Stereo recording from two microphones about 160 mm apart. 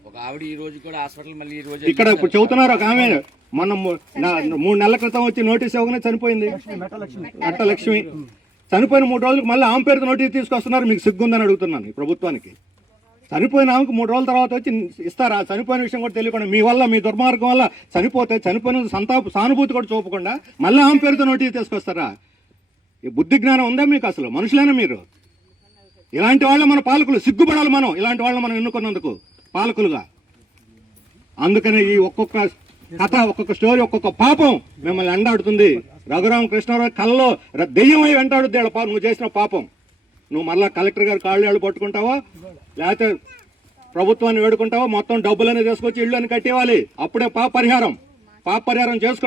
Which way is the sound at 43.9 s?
10° right (ahead or behind).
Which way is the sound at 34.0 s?
10° right (ahead or behind).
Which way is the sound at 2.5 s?
5° right (ahead or behind).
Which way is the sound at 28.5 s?
15° right (ahead or behind).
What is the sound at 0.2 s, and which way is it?
Speech, 65° right (ahead or behind).